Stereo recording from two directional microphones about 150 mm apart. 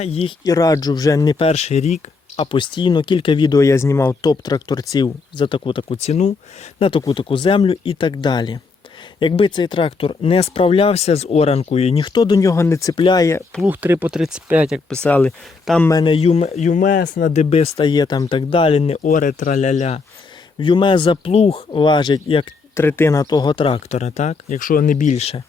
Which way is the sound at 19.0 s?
60° left (ahead or behind).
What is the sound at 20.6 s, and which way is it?
Speech, 35° left (ahead or behind).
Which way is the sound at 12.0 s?
30° left (ahead or behind).